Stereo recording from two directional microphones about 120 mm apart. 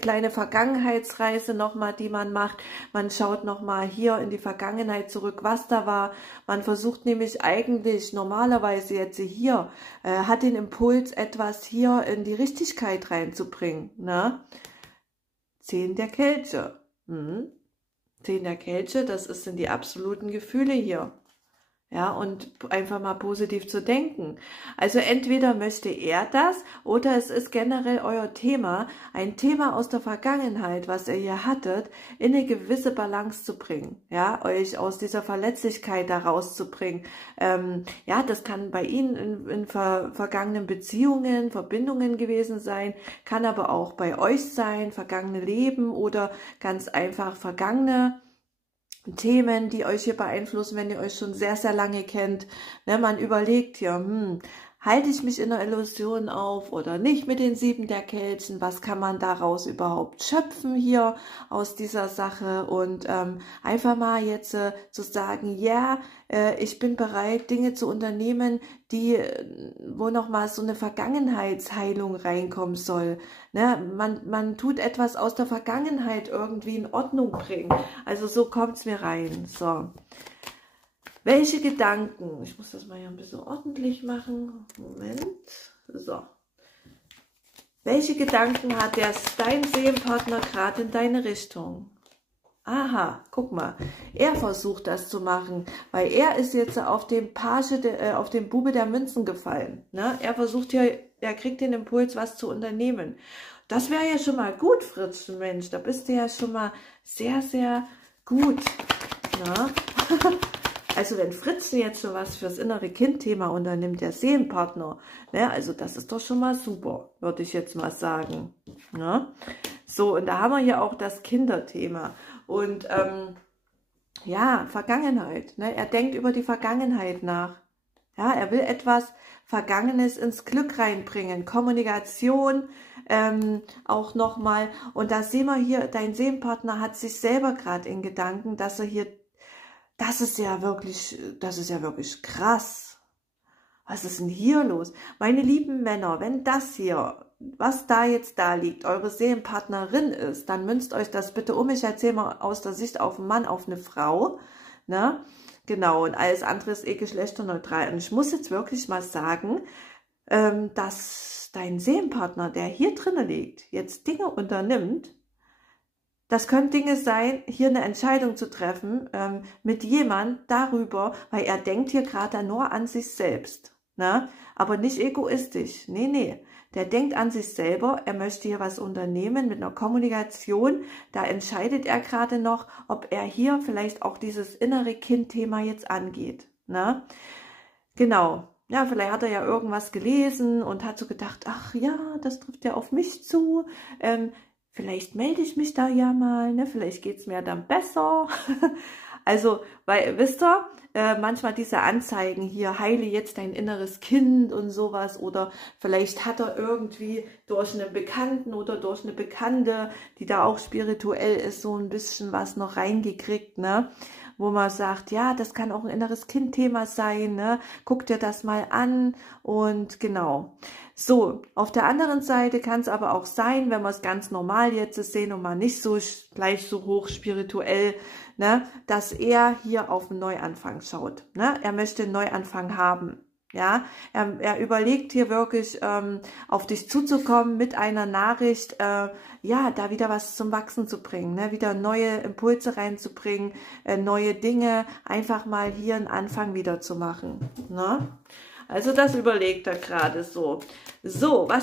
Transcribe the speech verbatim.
kleine Vergangenheitsreise nochmal, die man macht. Man schaut nochmal hier in die Vergangenheit zurück, was da war. Man versucht nämlich eigentlich normalerweise jetzt hier, äh, hat den Impuls, etwas hier in die Richtigkeit reinzubringen. Ne? Zehn der Kelche. Hm. Zehn der Kelche, das sind die absoluten Gefühle hier. Ja, und einfach mal positiv zu denken. Also entweder möchte er das oder es ist generell euer Thema, ein Thema aus der Vergangenheit, was ihr hier hattet, in eine gewisse Balance zu bringen. Ja, euch aus dieser Verletzlichkeit da rauszubringen. Ähm, ja, das kann bei Ihnen in, in ver, vergangenen Beziehungen, Verbindungen gewesen sein, kann aber auch bei euch sein, vergangene Leben oder ganz einfach vergangene Themen, die euch hier beeinflussen, wenn ihr euch schon sehr, sehr lange kennt. Ne, man überlegt hier, hm, halte ich mich in der Illusion auf oder nicht mit den sieben der Kelchen? Was kann man daraus überhaupt schöpfen hier aus dieser Sache? Und ähm, einfach mal jetzt äh, zu sagen, ja, äh, ich bin bereit, Dinge zu unternehmen, die, wo nochmal so eine Vergangenheitsheilung reinkommen soll. Ne? Man, man tut etwas aus der Vergangenheit irgendwie in Ordnung bringen. Also so kommt es mir rein. So. Welche Gedanken, ich muss das mal hier ein bisschen ordentlich machen, Moment, so. Welche Gedanken hat der, dein Seelenpartner gerade in deine Richtung? Aha, guck mal, er versucht das zu machen, weil er ist jetzt auf den Page, äh, auf den Bube der Münzen gefallen. Ne? Er versucht hier, er kriegt den Impuls, was zu unternehmen. Das wäre ja schon mal gut, Fritzchen, Mensch, da bist du ja schon mal sehr, sehr gut. Ne? Also wenn Fritzchen jetzt schon was fürs innere Kind-Thema unternimmt, der Seelenpartner, ne, also das ist doch schon mal super, würde ich jetzt mal sagen. Ne? So, und da haben wir hier auch das Kinderthema. Und ähm, ja, Vergangenheit. Ne? Er denkt über die Vergangenheit nach. Ja, er will etwas Vergangenes ins Glück reinbringen. Kommunikation ähm, auch nochmal. Und da sehen wir hier, dein Seelenpartner hat sich selber gerade in Gedanken, dass er hier Das ist ja wirklich, das ist ja wirklich krass. Was ist denn hier los? Meine lieben Männer, wenn das hier, was da jetzt da liegt, eure Seelenpartnerin ist, dann münzt euch das bitte um. Ich erzähle mal aus der Sicht auf einen Mann, auf eine Frau. Ne? Genau, und alles andere ist eh geschlechterneutral. Und ich muss jetzt wirklich mal sagen, ähm, dass dein Seelenpartner, der hier drinnen liegt, jetzt Dinge unternimmt. Das können Dinge sein, hier eine Entscheidung zu treffen ähm, mit jemand darüber, weil er denkt hier gerade nur an sich selbst, ne? Aber nicht egoistisch, nee, nee. Der denkt an sich selber, er möchte hier was unternehmen mit einer Kommunikation, da entscheidet er gerade noch, ob er hier vielleicht auch dieses innere Kind-Thema jetzt angeht, ne? Genau. Ja, vielleicht hat er ja irgendwas gelesen und hat so gedacht, ach ja, das trifft ja auf mich zu, ähm, vielleicht melde ich mich da ja mal, ne? Vielleicht geht es mir dann besser. Also, weil, wisst ihr, äh, manchmal diese Anzeigen hier, heile jetzt dein inneres Kind und sowas, oder vielleicht hat er irgendwie durch einen Bekannten oder durch eine Bekannte, die da auch spirituell ist, so ein bisschen was noch reingekriegt, ne? Wo man sagt, ja, das kann auch ein inneres Kind-Thema sein, ne? Guck dir das mal an und genau. So, auf der anderen Seite kann es aber auch sein, wenn wir es ganz normal jetzt sehen und mal nicht so gleich so hoch spirituell, ne, dass er hier auf einen Neuanfang schaut. Ne? Er möchte einen Neuanfang haben. Ja, er, er überlegt hier wirklich, ähm, auf dich zuzukommen mit einer Nachricht, äh, ja, da wieder was zum Wachsen zu bringen, ne? Wieder neue Impulse reinzubringen, äh, neue Dinge, einfach mal hier einen Anfang wieder zu machen. Ne? Also das überlegt er gerade so. So, was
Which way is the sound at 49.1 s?
20° right (ahead or behind).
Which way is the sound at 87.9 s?
20° right (ahead or behind).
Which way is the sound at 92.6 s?
10° right (ahead or behind).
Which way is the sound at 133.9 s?
40° right (ahead or behind).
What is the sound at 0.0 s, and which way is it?
A woman's voice, 25° right (ahead or behind).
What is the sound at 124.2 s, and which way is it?
Speech, 25° right (ahead or behind).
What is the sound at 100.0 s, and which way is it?
Speech, 5° right (ahead or behind).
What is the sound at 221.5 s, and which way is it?
Speech, 30° right (ahead or behind).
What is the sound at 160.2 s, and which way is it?
Speech, 20° right (ahead or behind).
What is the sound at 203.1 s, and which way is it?
Speech, 5° right (ahead or behind).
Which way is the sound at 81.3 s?
20° right (ahead or behind).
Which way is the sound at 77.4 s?
10° right (ahead or behind).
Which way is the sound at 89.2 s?
15° left (ahead or behind).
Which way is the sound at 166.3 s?
20° right (ahead or behind).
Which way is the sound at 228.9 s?
30° right (ahead or behind).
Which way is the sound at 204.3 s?
30° right (ahead or behind).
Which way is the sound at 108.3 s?
15° left (ahead or behind).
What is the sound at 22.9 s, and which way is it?
A woman's voice, 10° right (ahead or behind).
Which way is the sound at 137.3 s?
25° right (ahead or behind).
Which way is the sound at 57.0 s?
25° right (ahead or behind).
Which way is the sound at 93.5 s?
20° right (ahead or behind).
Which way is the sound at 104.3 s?
20° right (ahead or behind).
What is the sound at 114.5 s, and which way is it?
Speech, 20° right (ahead or behind).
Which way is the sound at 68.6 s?
25° right (ahead or behind).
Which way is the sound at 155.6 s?
20° right (ahead or behind).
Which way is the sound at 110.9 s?
20° right (ahead or behind).